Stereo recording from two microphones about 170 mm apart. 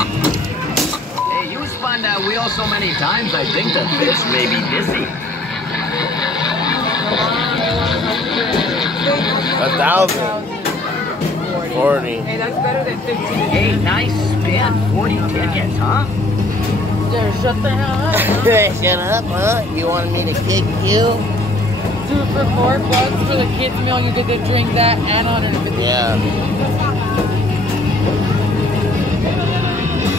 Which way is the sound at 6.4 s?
25° left (ahead or behind).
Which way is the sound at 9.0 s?
25° left (ahead or behind).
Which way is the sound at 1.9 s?
20° left (ahead or behind).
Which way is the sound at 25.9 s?
20° right (ahead or behind).